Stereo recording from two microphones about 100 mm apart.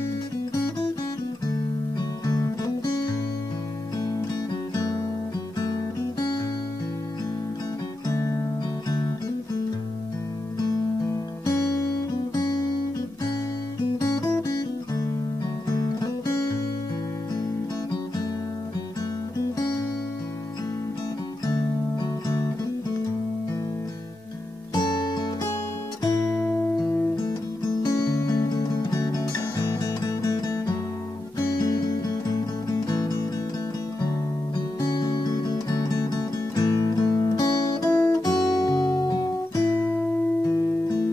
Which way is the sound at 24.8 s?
50° left (ahead or behind).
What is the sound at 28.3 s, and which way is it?
Music, 40° left (ahead or behind).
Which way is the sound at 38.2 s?
40° left (ahead or behind).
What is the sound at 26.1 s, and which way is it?
Music, 35° left (ahead or behind).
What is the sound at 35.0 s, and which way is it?
Music, 45° left (ahead or behind).